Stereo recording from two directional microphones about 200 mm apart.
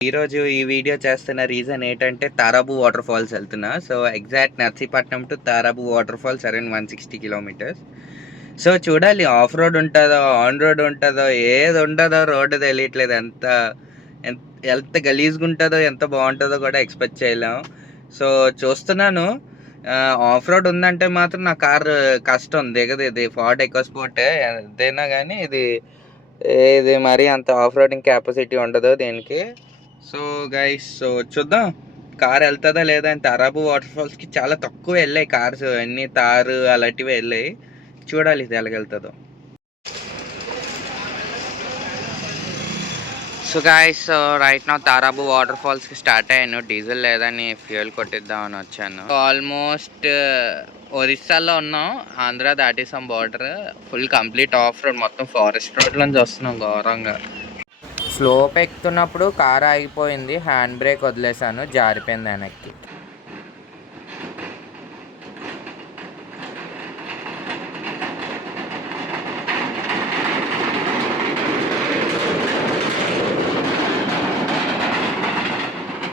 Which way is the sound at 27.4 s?
Centre (ahead or behind).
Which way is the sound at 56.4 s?
30° left (ahead or behind).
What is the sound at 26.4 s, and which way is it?
Speech, 10° left (ahead or behind).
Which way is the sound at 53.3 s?
45° left (ahead or behind).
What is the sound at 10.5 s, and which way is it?
Speech, 5° left (ahead or behind).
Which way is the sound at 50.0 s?
5° right (ahead or behind).